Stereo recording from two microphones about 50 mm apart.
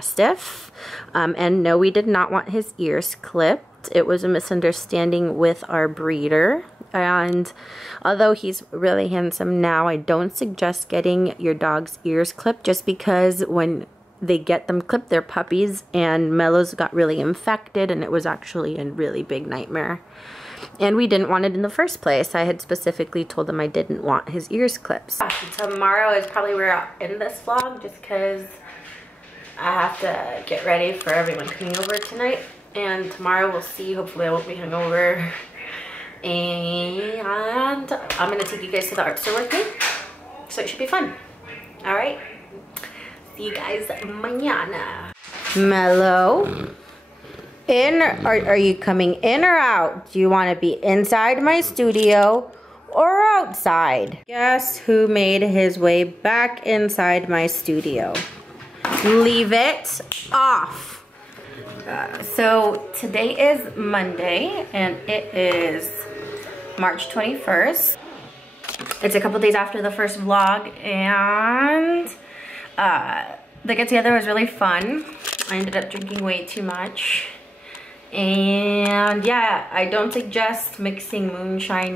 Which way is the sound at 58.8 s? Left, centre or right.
Centre.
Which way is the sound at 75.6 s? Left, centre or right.
Left.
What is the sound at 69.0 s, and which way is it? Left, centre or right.
A woman's voice, centre.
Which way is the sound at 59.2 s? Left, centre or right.
Centre.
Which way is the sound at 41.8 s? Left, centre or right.
Centre.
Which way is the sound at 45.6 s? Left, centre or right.
Centre.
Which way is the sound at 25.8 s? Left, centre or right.
Left.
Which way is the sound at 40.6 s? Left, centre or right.
Centre.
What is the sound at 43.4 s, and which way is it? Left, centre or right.
A woman's voice, centre.